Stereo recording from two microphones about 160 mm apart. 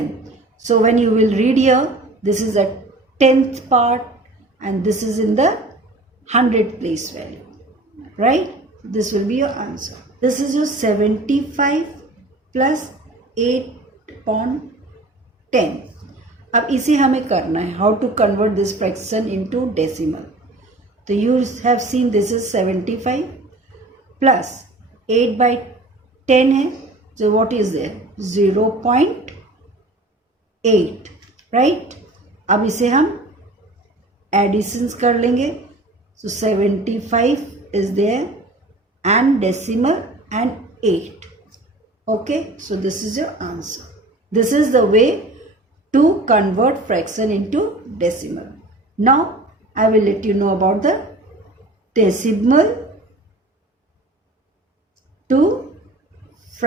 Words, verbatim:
So when you will read here, this is a tenth part and this is in the hundredth place value, right? This will be your answer. This is your seventy-five plus eight upon ten. अब इसे हमें करना है, how to convert this fraction into decimal. So you have seen this is seventy-five plus eight by ten है, so what is there? zero point eight, right? अब इसे हम additions कर लेंगे. So seventy-five is there and decimal and eight. Okay, so this is your answer. This is the way to convert fraction into decimal. Now I will let you know about the decimal to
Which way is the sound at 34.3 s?
45° right (ahead or behind).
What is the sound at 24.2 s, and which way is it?
A woman's voice, 45° right (ahead or behind).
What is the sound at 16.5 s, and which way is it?
A woman's voice, 50° right (ahead or behind).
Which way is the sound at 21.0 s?
50° right (ahead or behind).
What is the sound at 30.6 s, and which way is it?
A woman's voice, 45° right (ahead or behind).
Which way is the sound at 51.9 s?
50° right (ahead or behind).